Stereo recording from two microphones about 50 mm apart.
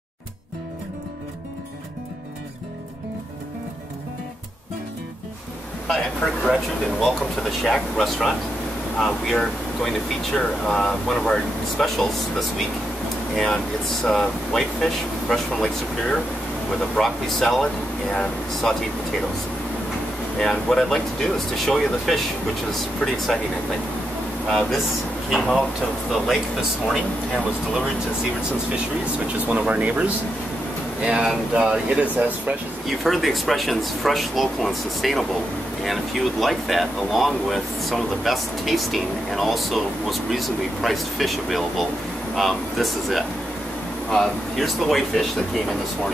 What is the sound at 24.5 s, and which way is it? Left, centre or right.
Speech, centre.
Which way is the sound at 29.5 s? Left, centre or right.
Right.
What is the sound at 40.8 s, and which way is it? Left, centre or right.
Speech, centre.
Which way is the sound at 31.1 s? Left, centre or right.
Centre.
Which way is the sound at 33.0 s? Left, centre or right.
Centre.